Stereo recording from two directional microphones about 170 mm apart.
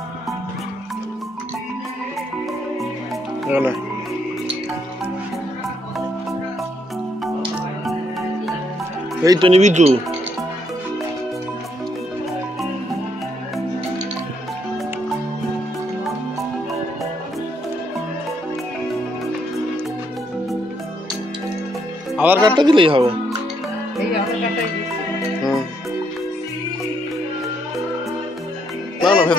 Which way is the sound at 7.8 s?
Centre (ahead or behind).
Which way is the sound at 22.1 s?
10° right (ahead or behind).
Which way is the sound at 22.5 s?
30° right (ahead or behind).